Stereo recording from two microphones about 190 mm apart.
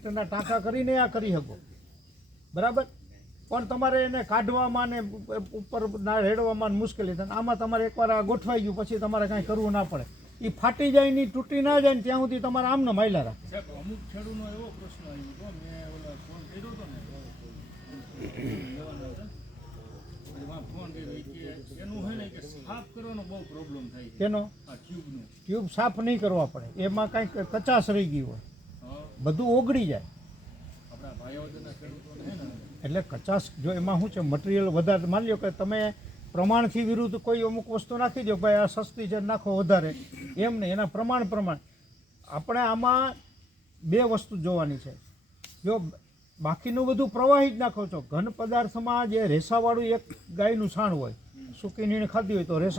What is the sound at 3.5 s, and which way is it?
Speech, 15° right (ahead or behind).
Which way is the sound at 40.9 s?
10° right (ahead or behind).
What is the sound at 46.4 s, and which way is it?
Speech, 15° right (ahead or behind).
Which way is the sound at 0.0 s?
25° right (ahead or behind).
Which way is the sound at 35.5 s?
5° right (ahead or behind).